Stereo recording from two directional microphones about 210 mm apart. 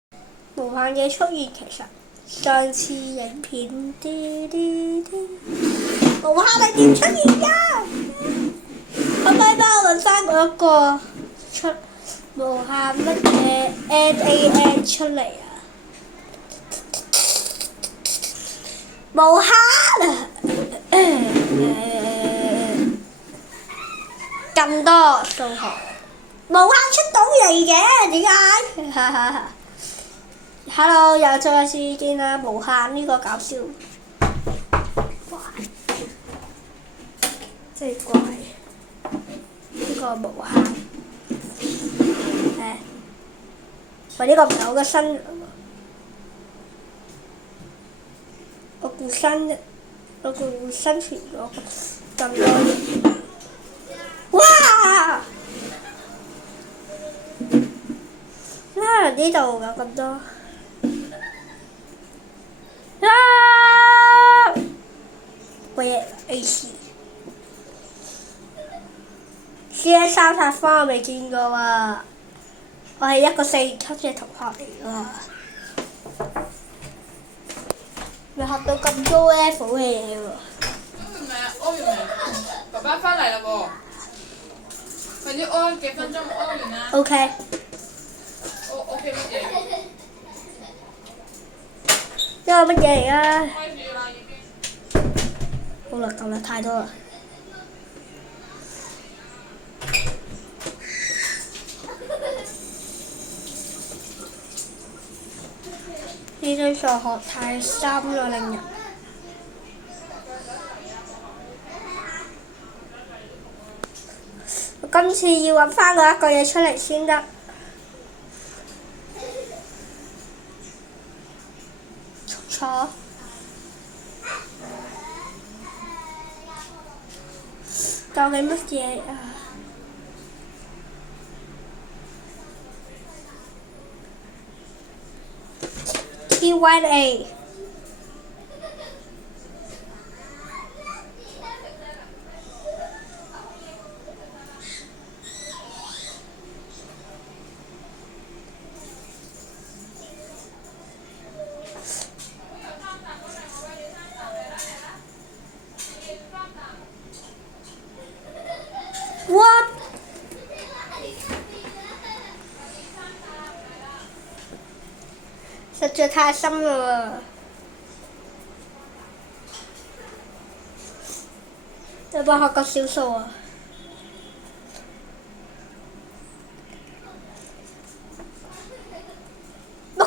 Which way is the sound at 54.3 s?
25° right (ahead or behind).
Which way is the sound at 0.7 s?
15° right (ahead or behind).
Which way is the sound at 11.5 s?
20° right (ahead or behind).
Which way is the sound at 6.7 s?
10° right (ahead or behind).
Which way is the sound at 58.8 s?
10° right (ahead or behind).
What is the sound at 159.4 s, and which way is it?
A woman's voice, 20° right (ahead or behind).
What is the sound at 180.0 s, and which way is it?
Dog, 15° right (ahead or behind).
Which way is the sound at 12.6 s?
20° right (ahead or behind).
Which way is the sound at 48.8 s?
20° right (ahead or behind).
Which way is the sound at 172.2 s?
25° right (ahead or behind).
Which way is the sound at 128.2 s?
20° right (ahead or behind).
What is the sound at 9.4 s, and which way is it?
A child's voice, 20° right (ahead or behind).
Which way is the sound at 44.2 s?
15° right (ahead or behind).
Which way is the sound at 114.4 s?
10° right (ahead or behind).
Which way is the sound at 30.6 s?
20° right (ahead or behind).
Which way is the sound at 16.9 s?
20° right (ahead or behind).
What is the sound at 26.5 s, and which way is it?
A child's voice, 25° right (ahead or behind).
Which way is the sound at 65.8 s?
15° right (ahead or behind).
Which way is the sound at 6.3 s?
20° right (ahead or behind).